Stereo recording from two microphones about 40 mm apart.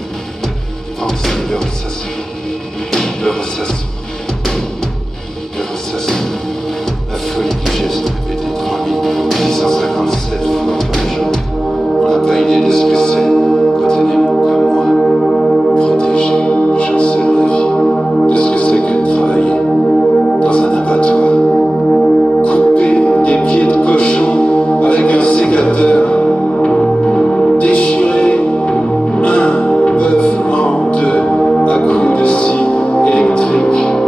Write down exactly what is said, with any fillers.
Ansın bir ses, bir ses, bir ses, la folie du geste répété trois mille six cent cinquante-sept fois par jour. On n'a pas idée de ce que c'est quand on est comme moi, protégé, chanceux de la vie, de ce que c'est que de travailler dans un abattoir, coupé des pieds de cochon avec un sécateur, déchirer un bœuf en deux à coups de scie électrique.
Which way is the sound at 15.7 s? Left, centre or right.
Left.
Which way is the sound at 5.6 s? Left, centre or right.
Centre.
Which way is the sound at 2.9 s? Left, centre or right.
Centre.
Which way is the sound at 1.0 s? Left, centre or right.
Centre.